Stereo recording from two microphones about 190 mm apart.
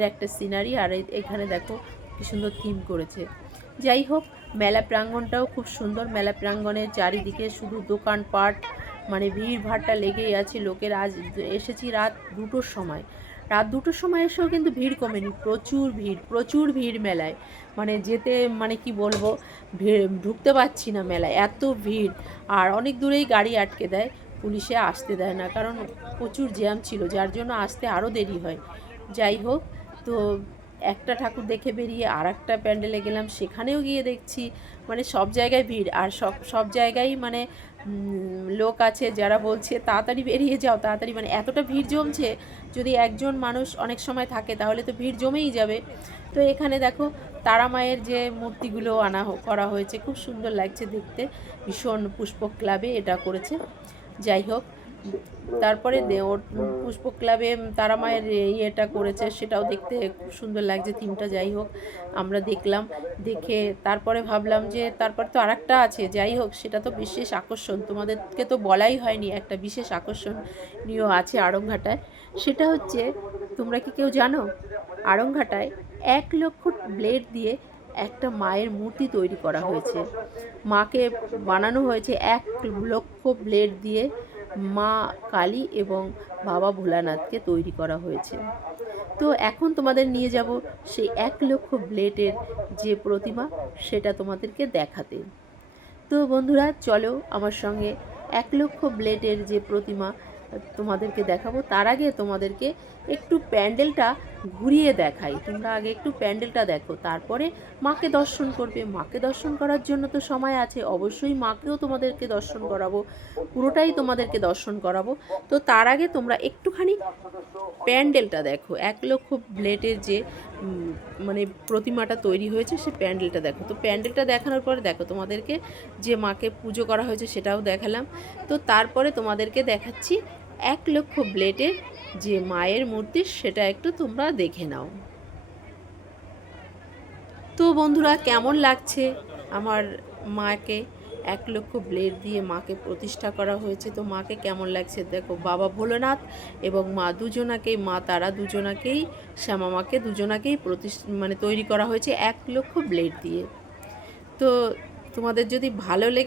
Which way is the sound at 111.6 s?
10° right (ahead or behind).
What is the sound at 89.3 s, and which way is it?
A woman's voice, 15° right (ahead or behind).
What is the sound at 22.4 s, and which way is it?
A woman's voice, 5° right (ahead or behind).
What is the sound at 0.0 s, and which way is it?
A woman's voice, 10° right (ahead or behind).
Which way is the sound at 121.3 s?
10° right (ahead or behind).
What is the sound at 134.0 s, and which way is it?
A woman's voice, 5° right (ahead or behind).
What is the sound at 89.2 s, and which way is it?
A woman's voice, 10° right (ahead or behind).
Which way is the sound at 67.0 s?
5° right (ahead or behind).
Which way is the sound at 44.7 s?
5° right (ahead or behind).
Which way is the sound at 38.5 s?
5° right (ahead or behind).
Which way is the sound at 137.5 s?
Centre (ahead or behind).